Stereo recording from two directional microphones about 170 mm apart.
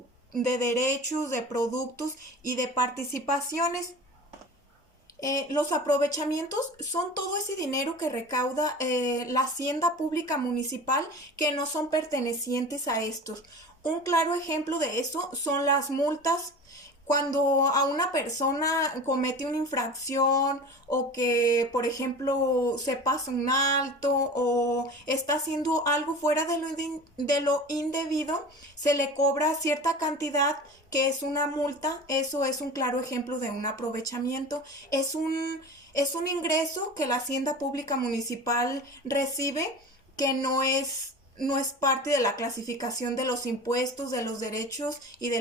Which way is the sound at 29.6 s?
20° left (ahead or behind).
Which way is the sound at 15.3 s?
20° left (ahead or behind).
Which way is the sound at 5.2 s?
20° left (ahead or behind).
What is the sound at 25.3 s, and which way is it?
A woman's voice, 20° left (ahead or behind).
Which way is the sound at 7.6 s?
20° left (ahead or behind).